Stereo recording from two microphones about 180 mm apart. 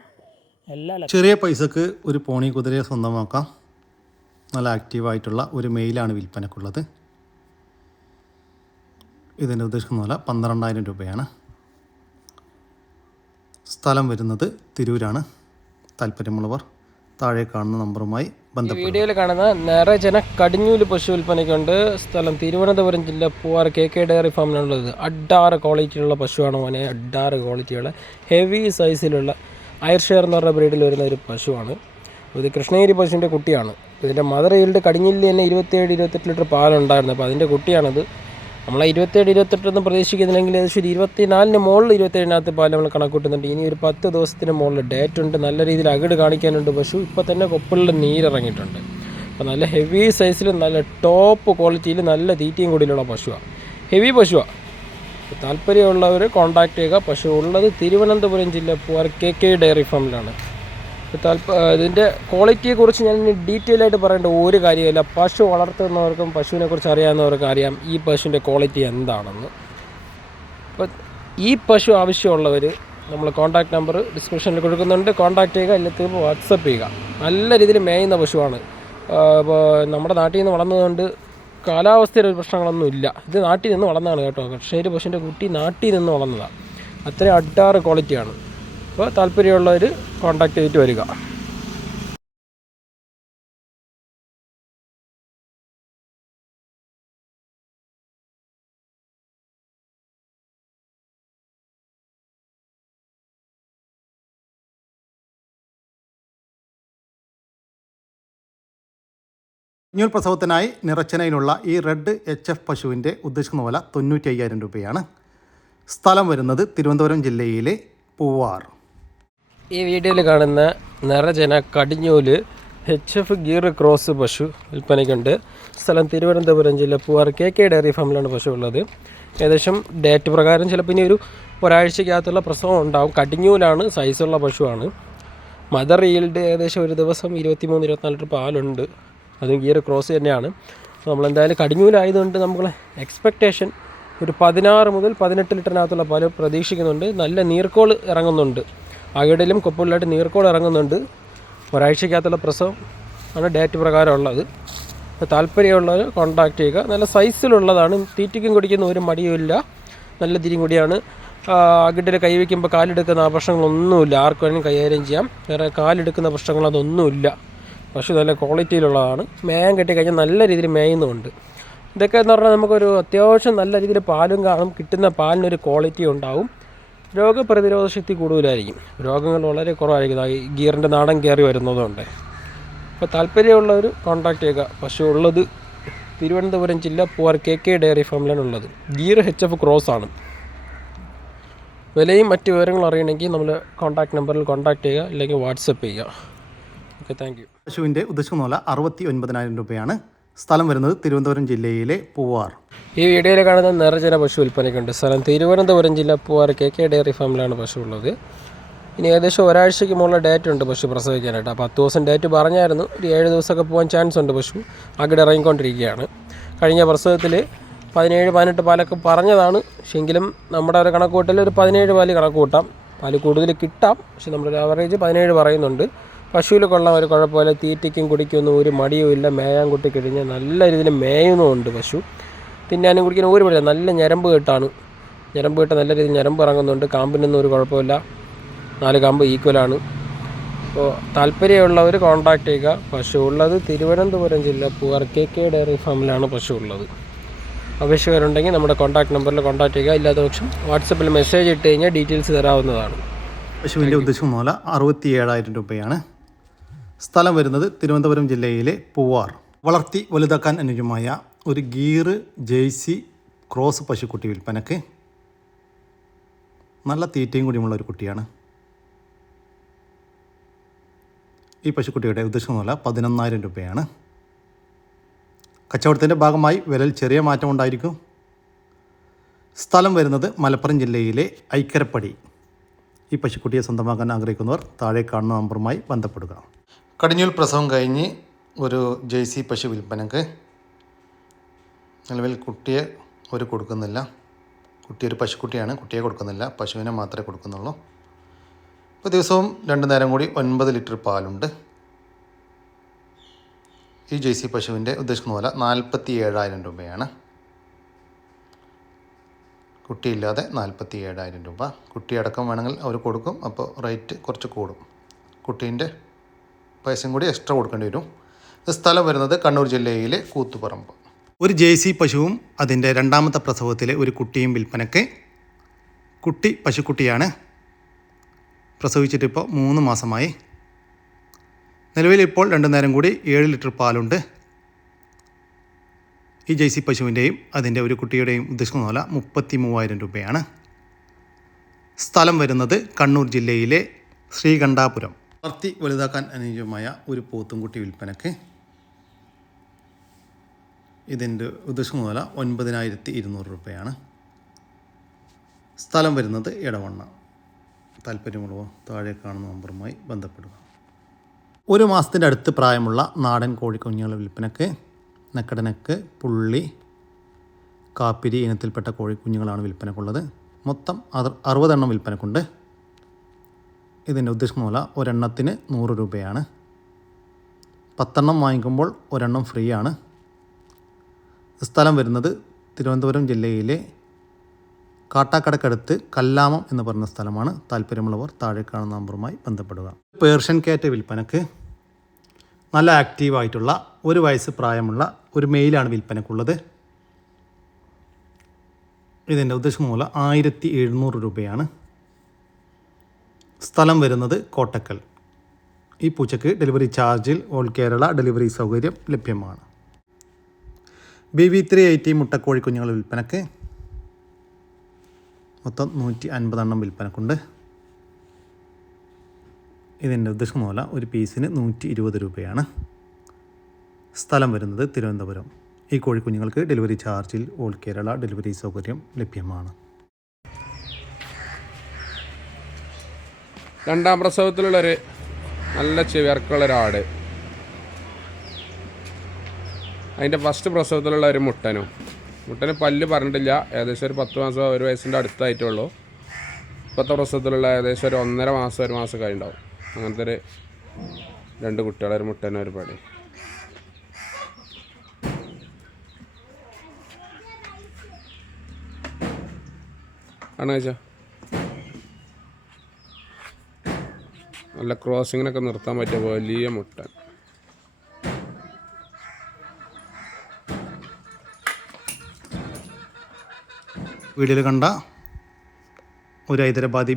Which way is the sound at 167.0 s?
10° left (ahead or behind).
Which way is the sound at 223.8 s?
20° left (ahead or behind).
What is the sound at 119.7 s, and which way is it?
Speech, centre (ahead or behind).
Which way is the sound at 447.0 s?
5° left (ahead or behind).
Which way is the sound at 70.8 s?
10° left (ahead or behind).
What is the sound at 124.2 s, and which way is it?
Speech, centre (ahead or behind).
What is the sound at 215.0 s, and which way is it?
Speech, centre (ahead or behind).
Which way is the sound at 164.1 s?
Centre (ahead or behind).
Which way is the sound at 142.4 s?
10° left (ahead or behind).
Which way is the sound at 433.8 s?
Centre (ahead or behind).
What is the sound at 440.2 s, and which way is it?
Speech, centre (ahead or behind).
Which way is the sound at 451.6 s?
5° left (ahead or behind).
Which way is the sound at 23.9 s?
5° left (ahead or behind).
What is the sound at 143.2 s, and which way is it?
Speech, 10° left (ahead or behind).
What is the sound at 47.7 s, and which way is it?
Speech, 5° left (ahead or behind).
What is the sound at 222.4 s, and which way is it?
A man's voice, 15° left (ahead or behind).